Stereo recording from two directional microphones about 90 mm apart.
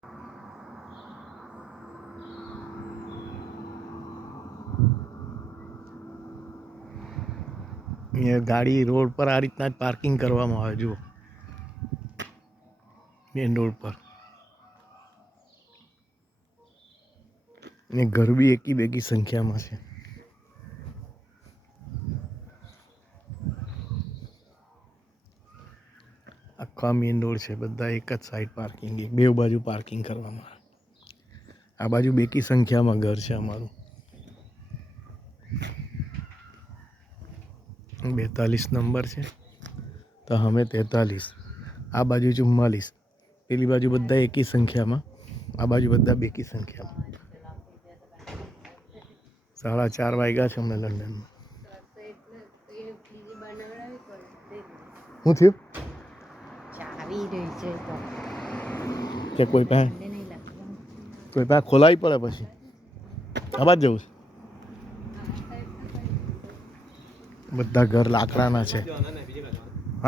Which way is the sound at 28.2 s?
40° left (ahead or behind).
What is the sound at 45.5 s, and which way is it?
Speech, 45° left (ahead or behind).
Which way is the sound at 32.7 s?
80° left.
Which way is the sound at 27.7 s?
20° left (ahead or behind).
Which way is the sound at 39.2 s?
10° left (ahead or behind).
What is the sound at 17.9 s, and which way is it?
Speech, 35° left (ahead or behind).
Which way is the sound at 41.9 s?
35° left (ahead or behind).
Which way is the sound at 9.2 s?
5° left (ahead or behind).